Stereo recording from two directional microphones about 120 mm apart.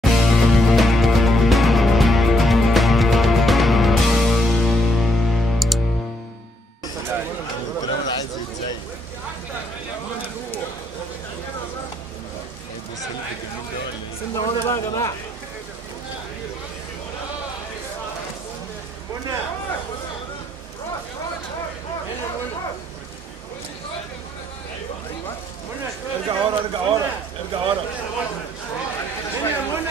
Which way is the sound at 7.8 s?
35° left (ahead or behind).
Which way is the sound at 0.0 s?
Centre (ahead or behind).